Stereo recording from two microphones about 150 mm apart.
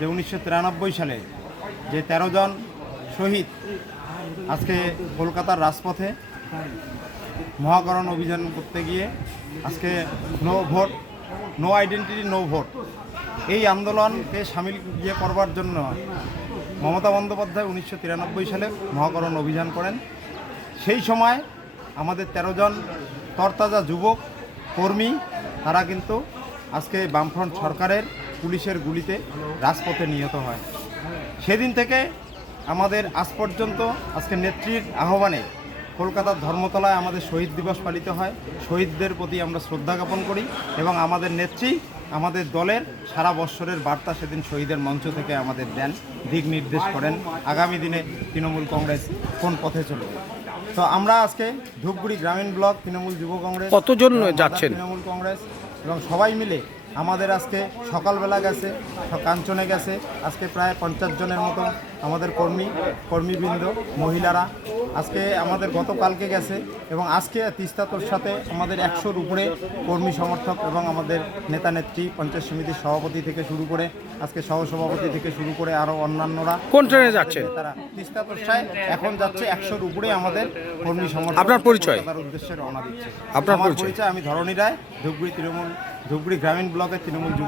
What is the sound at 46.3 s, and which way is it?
A man's voice, 5° right (ahead or behind).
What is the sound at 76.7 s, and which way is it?
Speech, 10° right (ahead or behind).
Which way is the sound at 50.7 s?
30° right (ahead or behind).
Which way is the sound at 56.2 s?
25° right (ahead or behind).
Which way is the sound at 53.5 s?
10° right (ahead or behind).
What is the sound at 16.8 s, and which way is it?
A man's voice, 5° right (ahead or behind).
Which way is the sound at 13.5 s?
Centre (ahead or behind).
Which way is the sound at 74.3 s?
25° right (ahead or behind).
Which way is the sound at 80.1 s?
25° right (ahead or behind).